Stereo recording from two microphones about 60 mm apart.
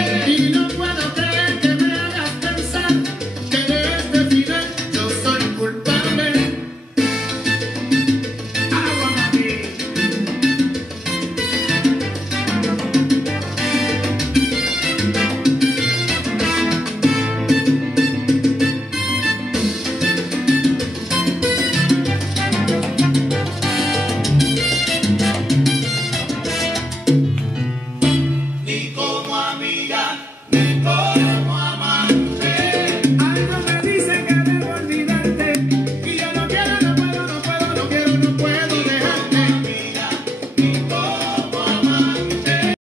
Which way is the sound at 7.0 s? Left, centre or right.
Centre.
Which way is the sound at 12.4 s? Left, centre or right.
Centre.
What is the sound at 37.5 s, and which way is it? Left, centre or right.
Music, right.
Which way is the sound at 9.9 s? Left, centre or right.
Centre.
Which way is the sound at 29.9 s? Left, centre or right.
Right.